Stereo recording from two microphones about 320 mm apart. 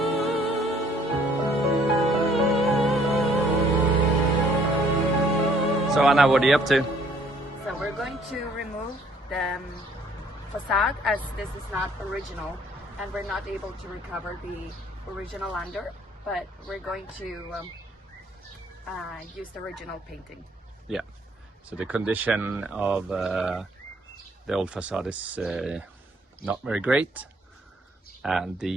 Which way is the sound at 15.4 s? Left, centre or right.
Centre.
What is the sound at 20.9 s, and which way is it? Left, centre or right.
Speech, centre.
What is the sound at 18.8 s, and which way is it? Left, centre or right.
Speech, centre.